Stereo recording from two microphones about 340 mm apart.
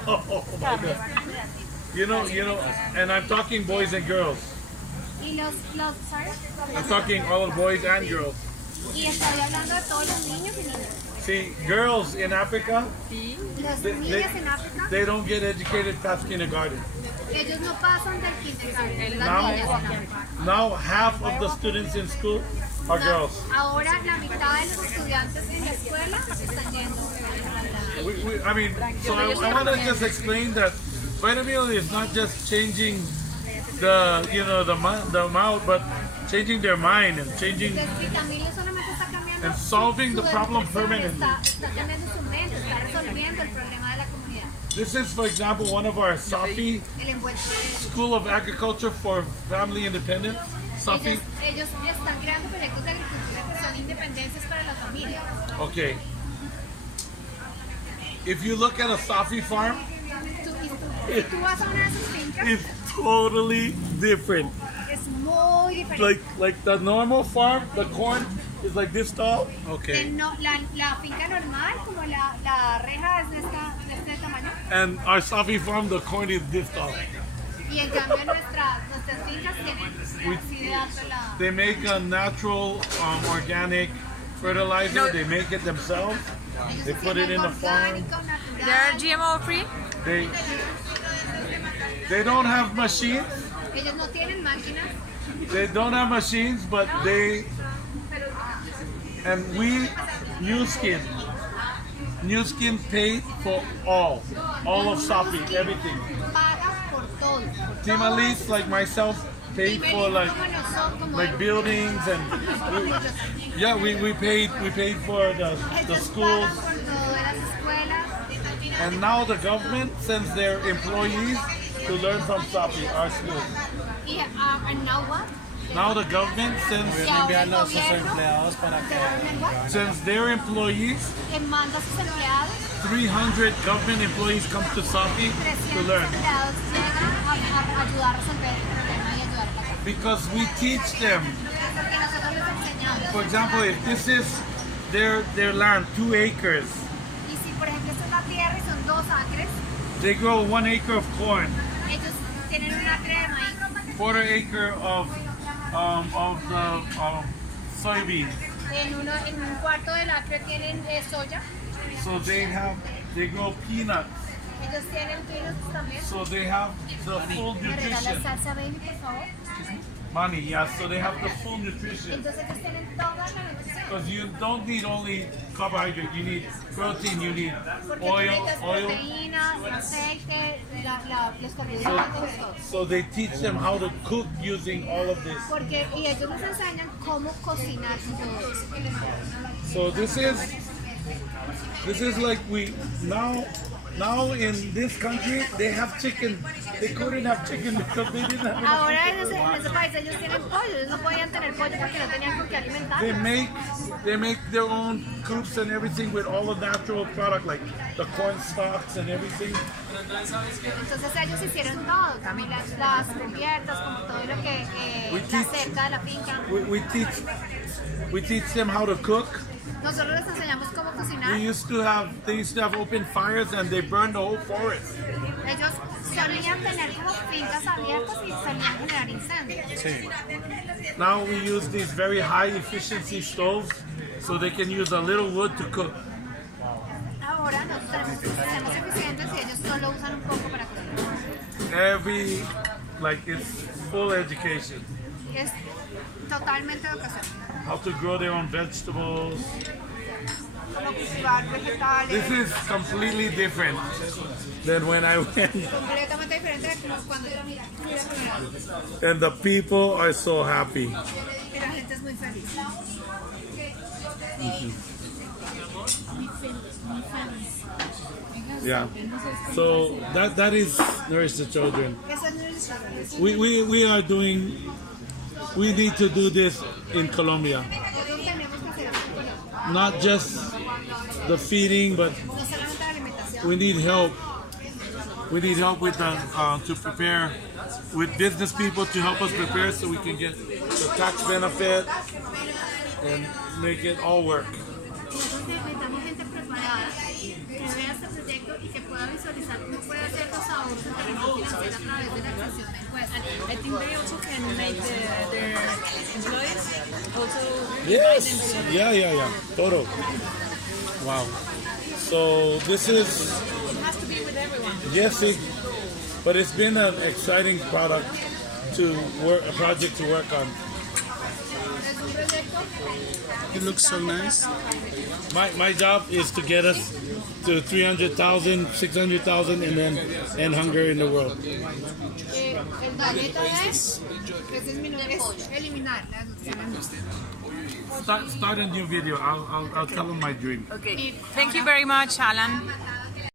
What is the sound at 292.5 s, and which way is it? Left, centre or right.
Speech, left.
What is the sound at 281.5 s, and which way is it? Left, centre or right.
Speech, centre.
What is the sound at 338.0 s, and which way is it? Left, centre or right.
Speech, centre.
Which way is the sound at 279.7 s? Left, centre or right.
Centre.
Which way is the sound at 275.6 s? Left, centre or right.
Centre.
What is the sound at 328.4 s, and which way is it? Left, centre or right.
A man's voice, centre.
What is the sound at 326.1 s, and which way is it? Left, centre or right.
A man's voice, left.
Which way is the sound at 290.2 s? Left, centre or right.
Left.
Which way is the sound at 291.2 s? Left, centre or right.
Centre.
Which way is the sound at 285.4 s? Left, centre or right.
Centre.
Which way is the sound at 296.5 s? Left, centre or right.
Left.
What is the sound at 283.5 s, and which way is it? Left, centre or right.
Speech, centre.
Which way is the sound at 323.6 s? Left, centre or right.
Centre.